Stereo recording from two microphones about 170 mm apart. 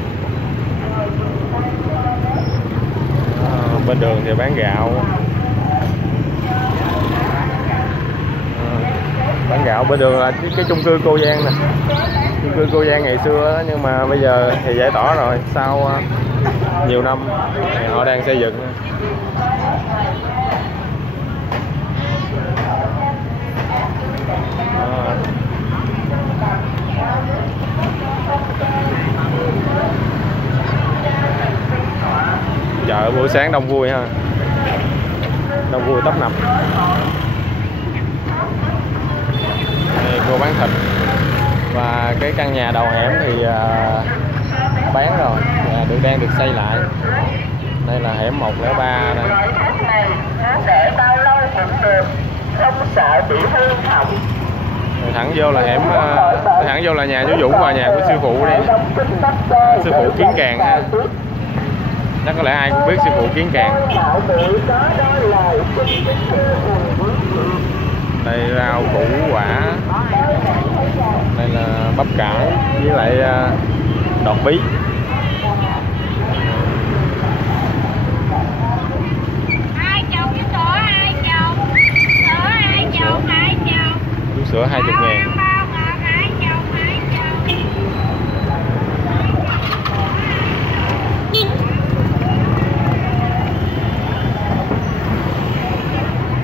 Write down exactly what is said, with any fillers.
À, bên đường thì bán gạo. À, bán gạo bên đường là cái, cái chung cư Cô Giang nè. Chung cư Cô Giang ngày xưa đó, nhưng mà bây giờ thì giải tỏa rồi. Sau uh, nhiều năm thì họ đang xây dựng. À. Chợ buổi sáng đông vui ha, đông vui tấp nập. Đây, cô bán thịt và cái căn nhà đầu hẻm thì uh, bán rồi, nhà được đang được xây lại. Đây là hẻm một không ba đây. Để bao lâu cũng được, không sợ bị hư hỏng. Thẳng vô là hẻm, uh, thẳng vô là nhà chú Dũng và nhà của sư phụ đi. Sư phụ Kiến Càng ha. Chắc có lẽ ai cũng biết sư phụ Kiến Càng. Đây rau củ quả. Đây là bắp cải với lại đọt bí. Hai chồng với sữa hai chồng. Sữa hai chồng hai chồng. Chú sữa hai mươi ngàn.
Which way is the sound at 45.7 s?
30° right (ahead or behind).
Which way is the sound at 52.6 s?
55° right (ahead or behind).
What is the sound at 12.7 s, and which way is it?
Speech, 20° left (ahead or behind).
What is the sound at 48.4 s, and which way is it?
Speech, 5° right (ahead or behind).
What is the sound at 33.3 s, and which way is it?
Speech, 5° left (ahead or behind).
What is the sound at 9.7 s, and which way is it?
Speech, 15° left (ahead or behind).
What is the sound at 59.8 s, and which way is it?
Speech, 10° right (ahead or behind).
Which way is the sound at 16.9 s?
25° left (ahead or behind).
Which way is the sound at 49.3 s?
60° right (ahead or behind).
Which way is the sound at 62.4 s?
5° right (ahead or behind).